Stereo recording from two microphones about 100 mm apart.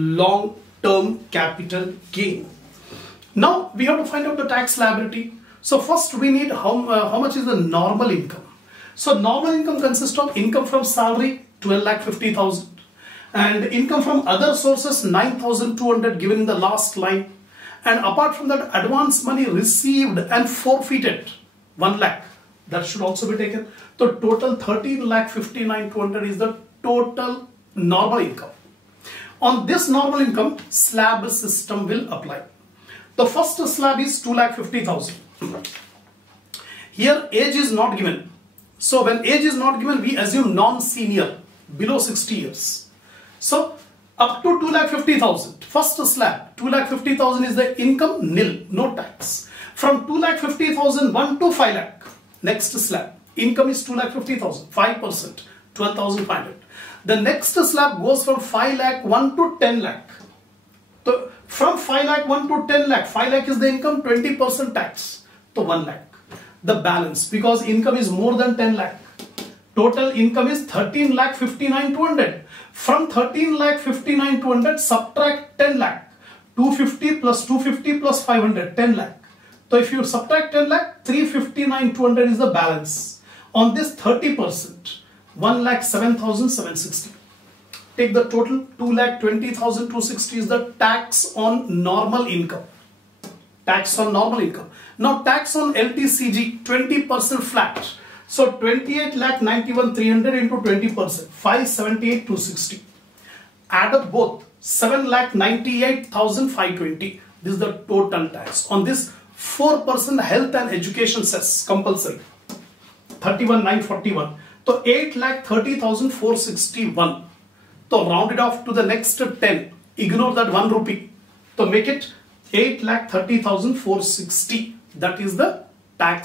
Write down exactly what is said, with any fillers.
long-term capital gain. Now we have to find out the tax liability. So first we need how, uh, how much is the normal income. So normal income consists of income from salary twelve lakh fifty thousand and income from other sources nine thousand two hundred given in the last line, and apart from that advance money received and forfeited one lakh, that should also be taken. So total thirteen lakh fifty-nine thousand two hundred is the total normal income. On this normal income, slab system will apply. The first slab is two lakh fifty thousand. Here age is not given. So when age is not given, we assume non-senior, below sixty years. So up to two lakh fifty thousand, first slab, two lakh fifty thousand is the income, nil, no tax. From two lakh fifty thousand, one to five lakh, next slab, income is two lakh fifty thousand, five percent, twelve thousand five hundred. The next slab goes from five lakh, one to ten lakh. So from five lakh, one to ten lakh, five lakh is the income, twenty percent tax, so one lakh. The balance, because income is more than ten lakh, total income is thirteen lakh fifty-nine thousand two hundred. From thirteen lakh fifty-nine thousand two hundred, subtract ten lakh, two hundred fifty plus two hundred fifty plus five hundred, ten lakh. So if you subtract ten lakh, three hundred fifty-nine thousand two hundred is the balance. On this thirty percent, one lakh seven thousand seven hundred sixty. Take the total, two lakh twenty thousand two hundred sixty is the tax on normal income. Tax on normal income. Now tax on L T C G, twenty percent flat. So twenty-eight lakh ninety-one thousand three hundred into twenty percent, five hundred seventy-eight thousand two hundred sixty. Add up both, seven lakh ninety-eight thousand five hundred twenty. This is the total tax. On this, four percent health and education cess compulsory, thirty-one thousand nine hundred forty-one. So eight lakh thirty thousand four hundred sixty-one. So round it off to the next ten. Ignore that one rupee. So make it eight lakh thirty thousand four hundred sixty. That is the tax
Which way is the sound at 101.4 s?
10° left (ahead or behind).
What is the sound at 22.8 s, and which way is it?
A woman's voice, 10° left (ahead or behind).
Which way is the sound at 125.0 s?
20° left (ahead or behind).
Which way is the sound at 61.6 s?
10° left (ahead or behind).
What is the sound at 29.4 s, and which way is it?
A woman's voice, 15° left (ahead or behind).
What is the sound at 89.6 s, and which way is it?
Speech, 15° left (ahead or behind).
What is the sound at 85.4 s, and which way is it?
Speech, 10° left (ahead or behind).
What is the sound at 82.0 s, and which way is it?
Speech, 10° left (ahead or behind).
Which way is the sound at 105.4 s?
20° left (ahead or behind).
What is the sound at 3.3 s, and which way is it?
Speech, 10° left (ahead or behind).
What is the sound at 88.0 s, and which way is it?
Speech, 15° left (ahead or behind).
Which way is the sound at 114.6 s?
5° left (ahead or behind).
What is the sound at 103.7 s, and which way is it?
Speech, 15° left (ahead or behind).